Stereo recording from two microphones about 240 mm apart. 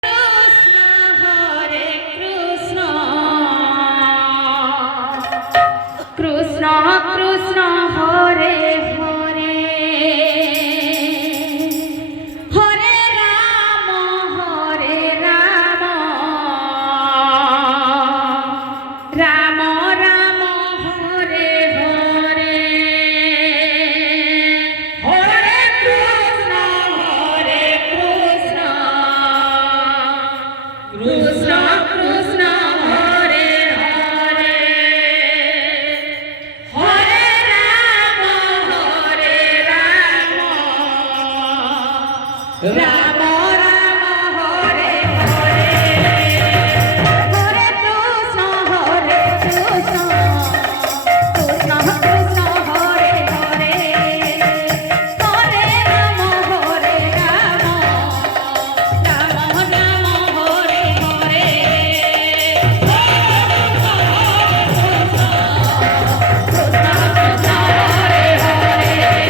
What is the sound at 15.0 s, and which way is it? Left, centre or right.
Music, centre.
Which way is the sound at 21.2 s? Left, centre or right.
Right.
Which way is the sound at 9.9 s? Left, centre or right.
Centre.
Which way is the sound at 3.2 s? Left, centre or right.
Right.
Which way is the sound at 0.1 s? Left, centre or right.
Right.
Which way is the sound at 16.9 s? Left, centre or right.
Centre.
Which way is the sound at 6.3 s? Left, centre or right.
Centre.